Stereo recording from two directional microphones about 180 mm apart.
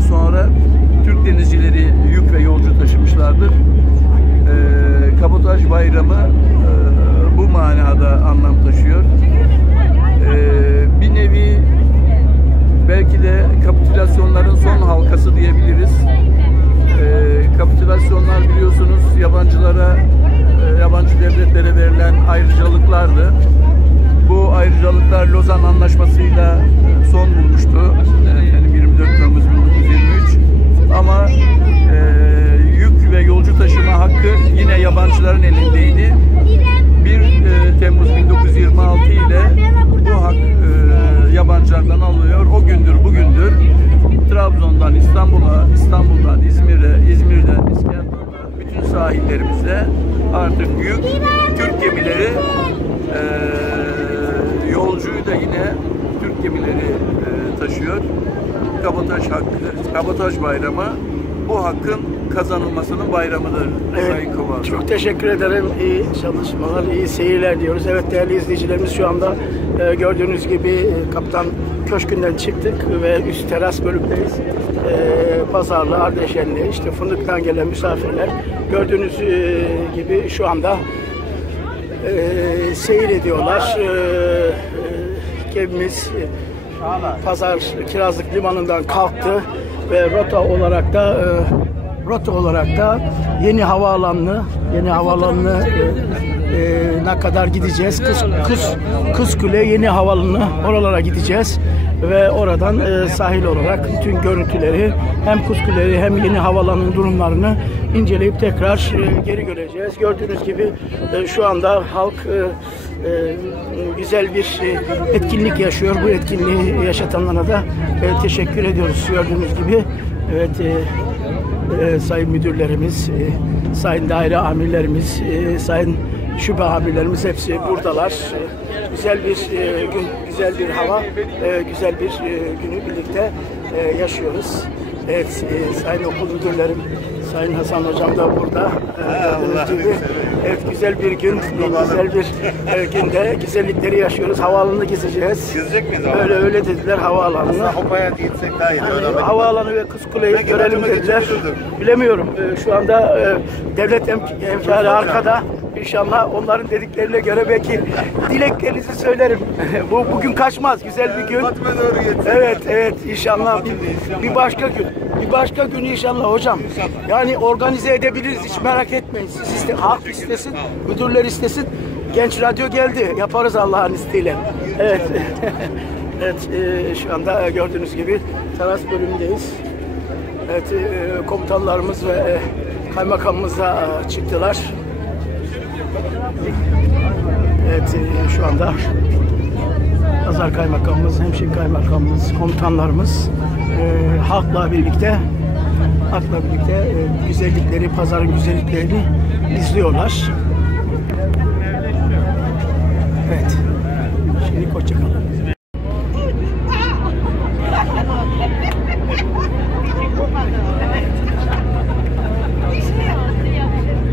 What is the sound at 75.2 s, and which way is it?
Speech, 15° left (ahead or behind).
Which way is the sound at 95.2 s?
20° left (ahead or behind).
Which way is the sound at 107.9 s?
5° right (ahead or behind).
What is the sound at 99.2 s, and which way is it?
Speech, 15° left (ahead or behind).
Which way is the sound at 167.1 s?
20° left (ahead or behind).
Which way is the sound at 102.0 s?
Centre (ahead or behind).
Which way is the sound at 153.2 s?
10° left (ahead or behind).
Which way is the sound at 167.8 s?
15° left (ahead or behind).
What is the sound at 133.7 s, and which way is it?
A man's voice, 15° left (ahead or behind).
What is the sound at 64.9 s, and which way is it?
Speech, 5° left (ahead or behind).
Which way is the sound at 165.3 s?
30° left (ahead or behind).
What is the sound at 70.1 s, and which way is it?
Speech, 10° left (ahead or behind).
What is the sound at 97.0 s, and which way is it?
Speech, 20° left (ahead or behind).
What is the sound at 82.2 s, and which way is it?
Speech, 15° left (ahead or behind).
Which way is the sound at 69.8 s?
5° right (ahead or behind).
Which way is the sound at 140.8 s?
5° left (ahead or behind).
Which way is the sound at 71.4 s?
15° left (ahead or behind).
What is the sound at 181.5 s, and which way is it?
Speech, 20° left (ahead or behind).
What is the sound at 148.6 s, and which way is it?
Speech, 20° left (ahead or behind).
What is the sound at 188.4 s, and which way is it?
Speech, 10° left (ahead or behind).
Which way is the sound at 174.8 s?
10° right (ahead or behind).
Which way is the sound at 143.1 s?
5° left (ahead or behind).